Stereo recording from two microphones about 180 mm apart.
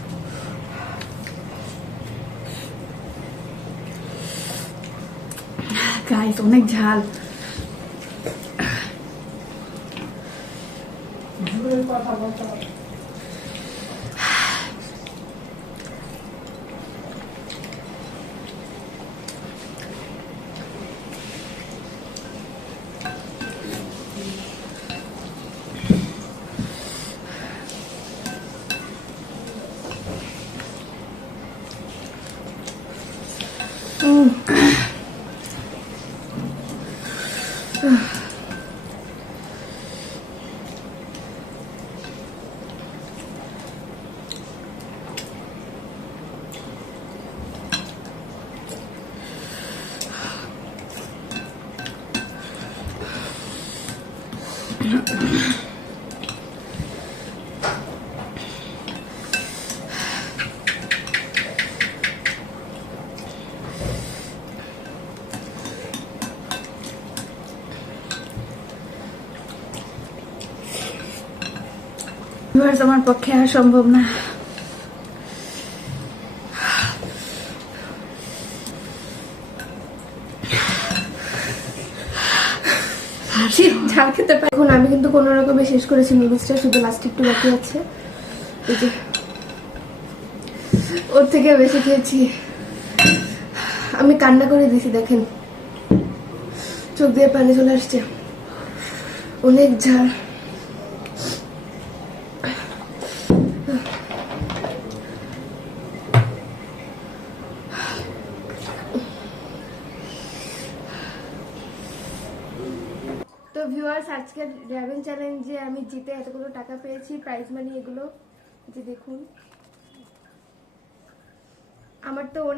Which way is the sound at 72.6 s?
5° left (ahead or behind).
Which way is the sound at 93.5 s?
15° right (ahead or behind).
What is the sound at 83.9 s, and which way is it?
A woman's voice, 15° right (ahead or behind).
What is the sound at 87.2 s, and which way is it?
Speech, 10° left (ahead or behind).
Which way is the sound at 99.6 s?
15° right (ahead or behind).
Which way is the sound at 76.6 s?
10° left (ahead or behind).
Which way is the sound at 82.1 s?
10° left (ahead or behind).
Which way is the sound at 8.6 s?
5° left (ahead or behind).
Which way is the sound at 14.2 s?
5° left (ahead or behind).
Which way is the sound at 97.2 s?
15° right (ahead or behind).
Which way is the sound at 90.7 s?
15° right (ahead or behind).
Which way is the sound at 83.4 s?
5° left (ahead or behind).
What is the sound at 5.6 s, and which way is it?
Speech, 10° left (ahead or behind).